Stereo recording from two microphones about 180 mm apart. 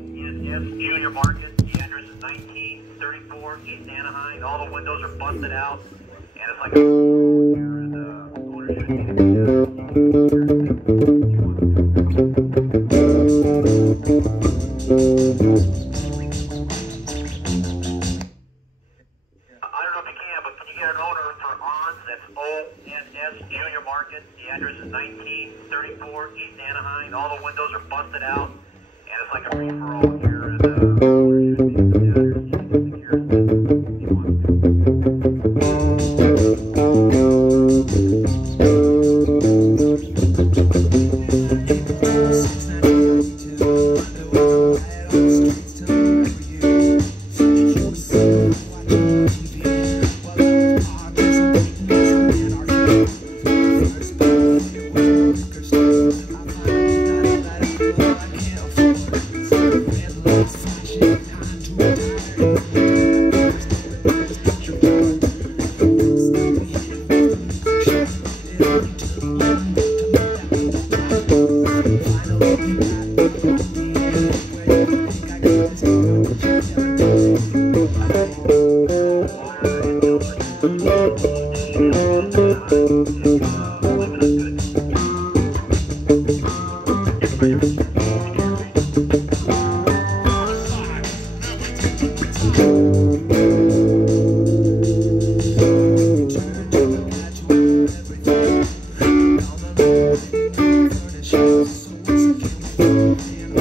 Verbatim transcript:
Yes, Junior Market. The address is nineteen thirty-four East Anaheim. All the windows are busted out, and it's like a and, uh, ownership needs I don't know if you can, but can you get an owner for O N S? That's O N S Junior Market. The address is nineteen thirty-four East Anaheim. All the windows are busted out, and it's like a free-for-all here. And, uh,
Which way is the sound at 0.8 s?
30° left (ahead or behind).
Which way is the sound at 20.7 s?
35° left (ahead or behind).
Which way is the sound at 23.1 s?
40° left (ahead or behind).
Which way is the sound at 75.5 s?
45° left (ahead or behind).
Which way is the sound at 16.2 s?
45° left (ahead or behind).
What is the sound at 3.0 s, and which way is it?
Speech, 40° left (ahead or behind).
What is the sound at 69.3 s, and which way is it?
Music, 45° left (ahead or behind).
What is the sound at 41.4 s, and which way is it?
Music, 45° left (ahead or behind).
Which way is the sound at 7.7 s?
35° left (ahead or behind).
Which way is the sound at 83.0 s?
45° left (ahead or behind).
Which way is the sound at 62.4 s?
45° left (ahead or behind).